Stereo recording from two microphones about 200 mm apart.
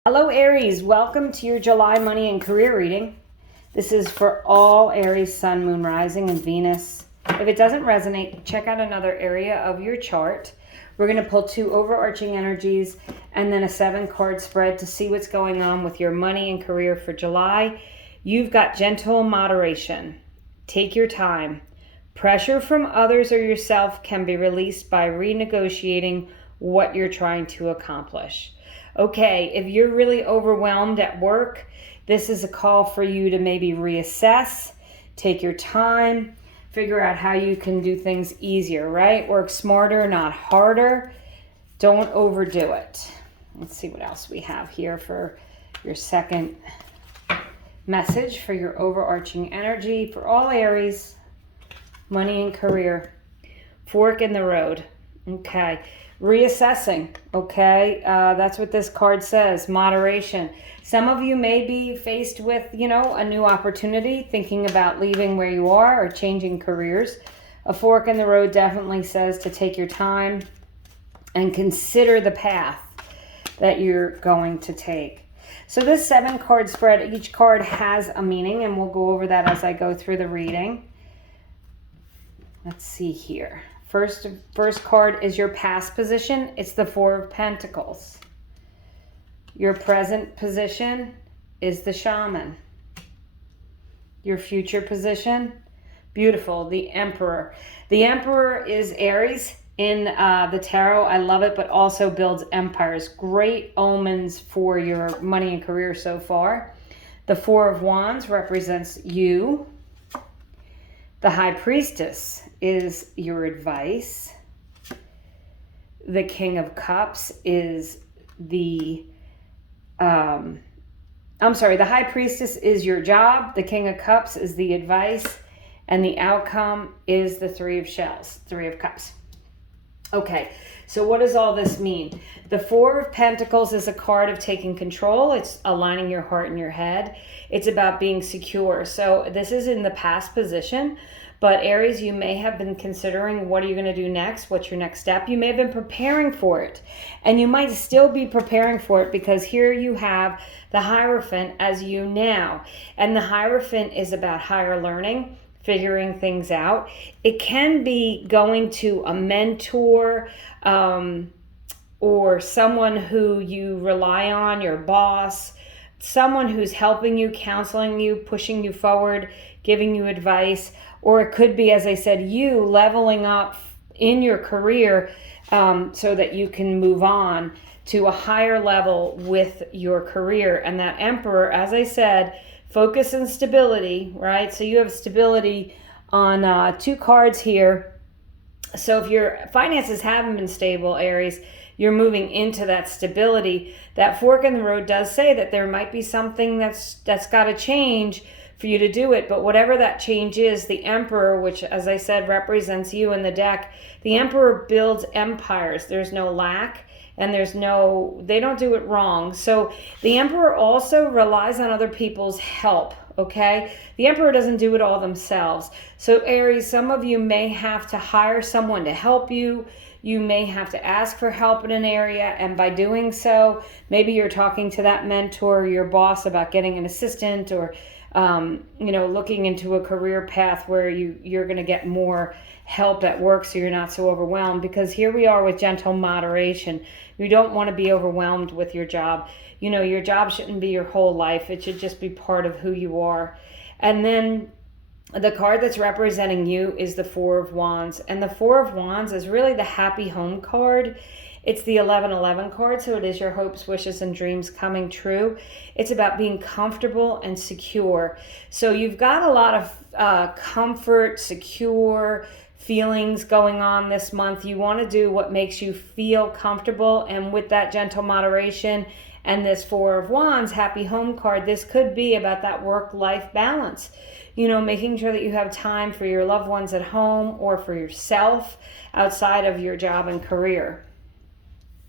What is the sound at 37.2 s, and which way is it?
Speech, 55° right (ahead or behind).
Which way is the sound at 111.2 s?
50° right (ahead or behind).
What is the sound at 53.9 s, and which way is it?
Speech, 45° right (ahead or behind).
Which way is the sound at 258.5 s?
40° right (ahead or behind).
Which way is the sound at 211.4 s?
45° right (ahead or behind).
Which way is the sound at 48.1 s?
45° right (ahead or behind).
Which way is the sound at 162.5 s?
40° right (ahead or behind).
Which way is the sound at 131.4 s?
45° right (ahead or behind).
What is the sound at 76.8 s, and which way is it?
A woman's voice, 45° right (ahead or behind).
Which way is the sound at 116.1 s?
50° right (ahead or behind).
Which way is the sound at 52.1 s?
50° right (ahead or behind).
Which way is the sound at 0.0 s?
50° right (ahead or behind).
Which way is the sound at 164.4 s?
40° right (ahead or behind).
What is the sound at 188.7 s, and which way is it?
A woman's voice, 40° right (ahead or behind).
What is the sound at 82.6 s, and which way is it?
A woman's voice, 45° right (ahead or behind).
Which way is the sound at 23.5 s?
45° right (ahead or behind).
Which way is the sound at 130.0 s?
50° right (ahead or behind).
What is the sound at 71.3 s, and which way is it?
Speech, 45° right (ahead or behind).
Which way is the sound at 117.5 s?
50° right (ahead or behind).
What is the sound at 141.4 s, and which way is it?
A woman's voice, 40° right (ahead or behind).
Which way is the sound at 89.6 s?
45° right (ahead or behind).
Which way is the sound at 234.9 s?
50° right (ahead or behind).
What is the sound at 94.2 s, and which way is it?
Speech, 45° right (ahead or behind).